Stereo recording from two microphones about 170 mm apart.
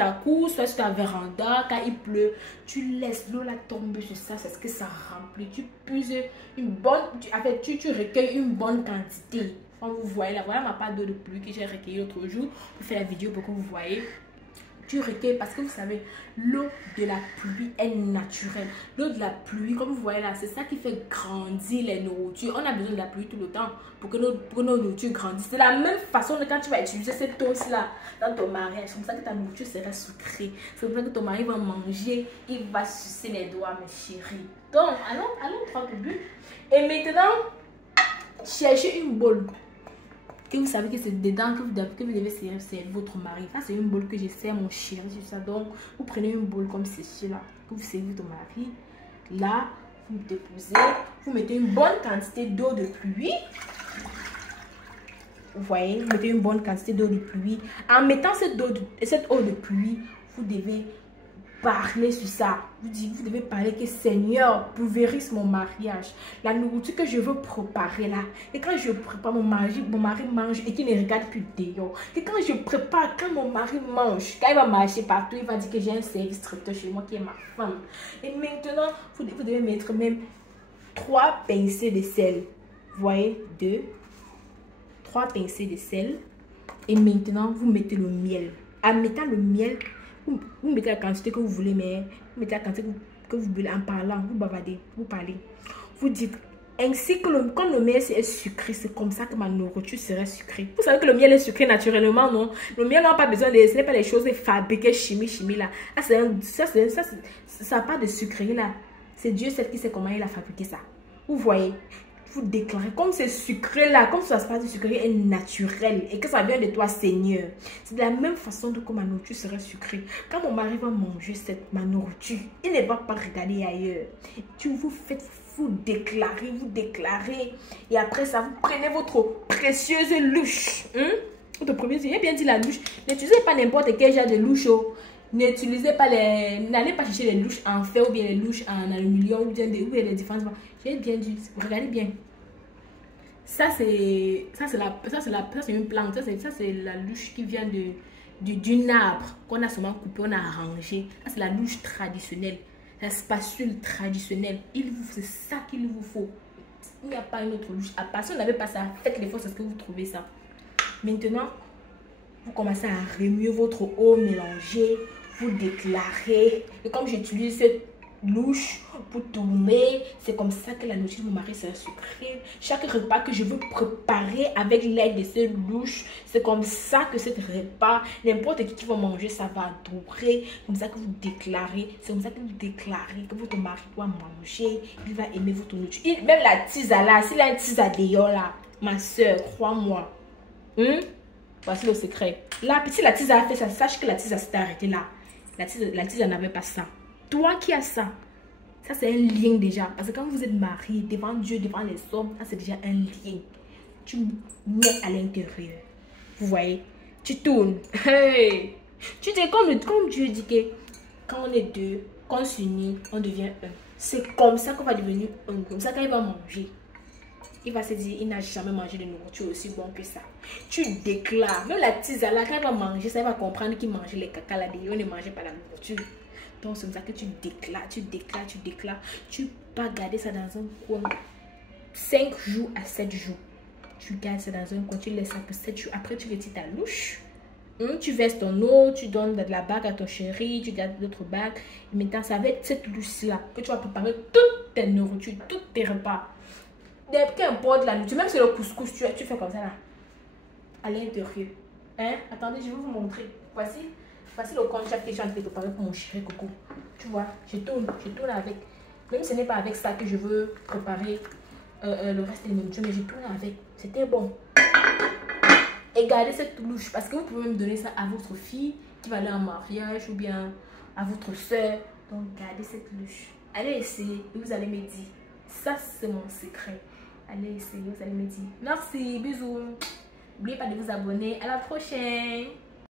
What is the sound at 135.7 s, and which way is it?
A woman's voice, 25° left (ahead or behind).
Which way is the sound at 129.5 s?
50° left (ahead or behind).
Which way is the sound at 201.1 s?
40° left (ahead or behind).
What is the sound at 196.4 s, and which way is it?
A woman's voice, 75° left (ahead or behind).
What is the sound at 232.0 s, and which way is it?
A woman's voice, 70° left (ahead or behind).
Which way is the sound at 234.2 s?
65° left (ahead or behind).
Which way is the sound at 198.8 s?
55° left (ahead or behind).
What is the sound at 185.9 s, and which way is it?
Speech, 35° left (ahead or behind).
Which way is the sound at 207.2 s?
60° left (ahead or behind).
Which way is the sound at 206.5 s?
75° left (ahead or behind).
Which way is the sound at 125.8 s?
35° left (ahead or behind).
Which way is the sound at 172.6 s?
30° left (ahead or behind).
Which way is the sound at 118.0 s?
40° left (ahead or behind).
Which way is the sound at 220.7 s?
45° left (ahead or behind).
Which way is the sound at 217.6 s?
50° left (ahead or behind).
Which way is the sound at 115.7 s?
40° left (ahead or behind).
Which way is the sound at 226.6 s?
60° left (ahead or behind).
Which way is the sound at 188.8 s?
40° left (ahead or behind).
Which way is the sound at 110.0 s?
40° left (ahead or behind).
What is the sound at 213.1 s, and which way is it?
Cutlery, 40° left (ahead or behind).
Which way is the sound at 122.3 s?
40° left (ahead or behind).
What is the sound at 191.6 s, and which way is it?
A woman's voice, 20° left (ahead or behind).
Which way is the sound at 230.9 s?
35° left (ahead or behind).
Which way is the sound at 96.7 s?
40° left (ahead or behind).